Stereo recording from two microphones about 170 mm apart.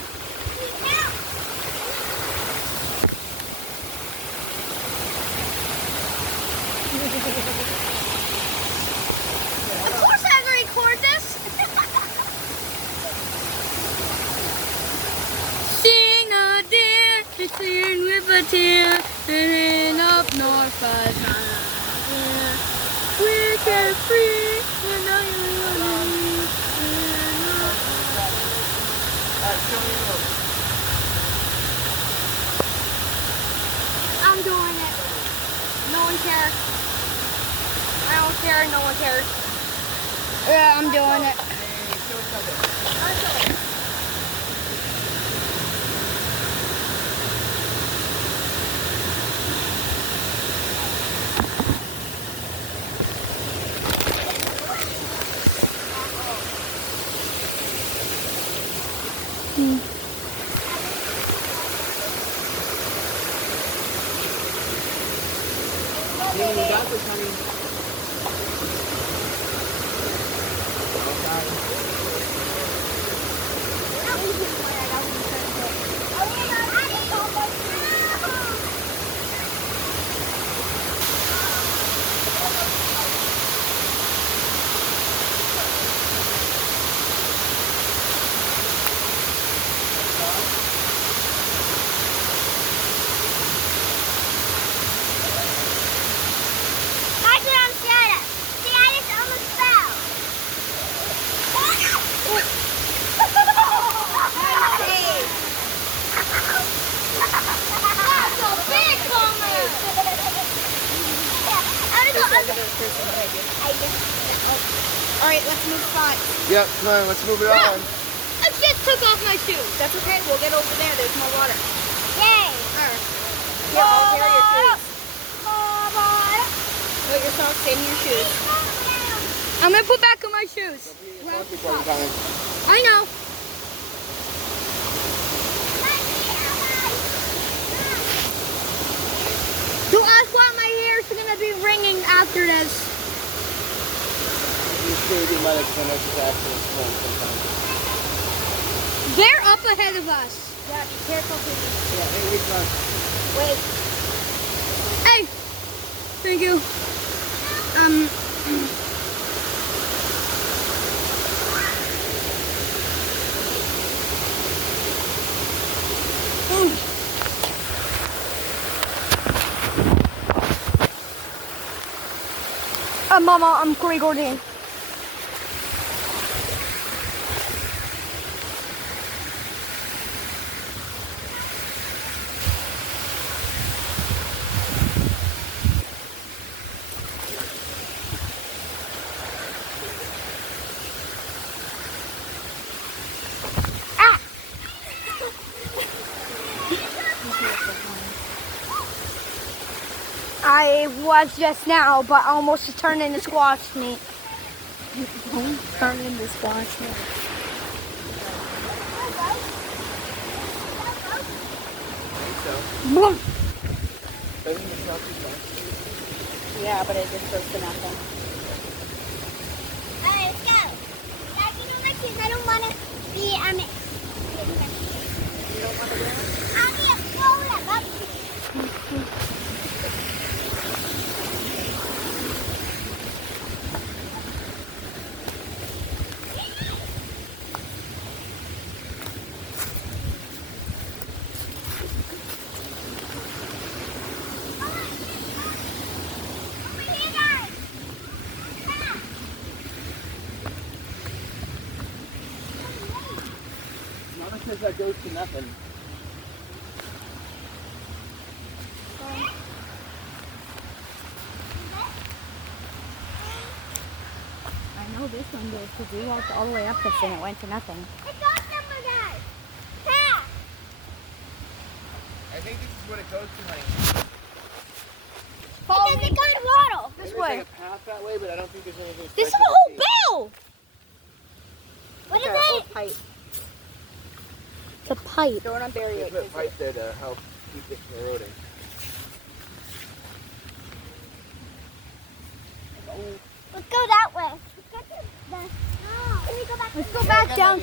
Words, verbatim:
Of course I have to record this. Sing a deer, sing with a tear, singing up north as we get free when I leave. I'm doing it. No one cares. I don't care. No one cares. Yeah, I'm doing it. Hmm. You got this, honey. Alright, let's move spots. Yep, come on, let's move it no, on. I just took off my shoes. That's okay, we'll get over there. There's more water. Yay! Alright. Yeah, I'll carry your shoes. Put your socks in your shoes. I'm gonna put back on my shoes. I know. Don't ask why my hair's gonna be ringing after this. They're up ahead of us. Yeah, be careful, please. Yeah, hey, which one? Wait. Hey. Thank you. Um. Uh, Mama, I'm Corey Gordon. I was just now, but almost turned into squash meat. Don't turn into squash meat. Yeah, but it just goes to nothing. Alright, let's go. Dad, you know my kids, I don't want to be, um, you don't want to do it? I'll be a phone, I love you. That goes to nothing. I know this one goes because we walked all the way up this and it went to nothing. It's awesome, guys. Ha! I think this is what it goes to, honey. Follow me. It's a waddle. This way. There's like a path that way, but I don't think there's anything. This is a whole bell. What is that? Pipe. It's a pipe. Don't unbury it. There's a pipe there to help keep it from eroding. Let's go that way. Let's go to the... Oh. Can we go back? Let's go back down.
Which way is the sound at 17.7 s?
80° left.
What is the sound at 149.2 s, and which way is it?
Speech, 55° left (ahead or behind).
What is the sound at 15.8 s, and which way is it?
Music, 90° left.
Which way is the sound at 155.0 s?
65° left (ahead or behind).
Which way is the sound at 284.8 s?
20° right (ahead or behind).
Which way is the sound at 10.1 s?
90° left.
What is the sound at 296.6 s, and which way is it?
Speech, 20° left (ahead or behind).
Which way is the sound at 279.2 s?
40° right (ahead or behind).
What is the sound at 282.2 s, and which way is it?
Speech, 5° left (ahead or behind).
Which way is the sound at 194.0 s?
5° left (ahead or behind).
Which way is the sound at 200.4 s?
15° left (ahead or behind).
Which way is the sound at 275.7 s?
40° right (ahead or behind).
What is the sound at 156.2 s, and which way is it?
Speech, 70° left (ahead or behind).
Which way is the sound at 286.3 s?
20° left (ahead or behind).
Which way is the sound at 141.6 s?
90° left.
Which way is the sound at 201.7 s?
10° left (ahead or behind).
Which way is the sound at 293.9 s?
15° left (ahead or behind).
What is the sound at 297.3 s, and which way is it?
Speech, 35° left (ahead or behind).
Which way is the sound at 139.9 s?
70° left (ahead or behind).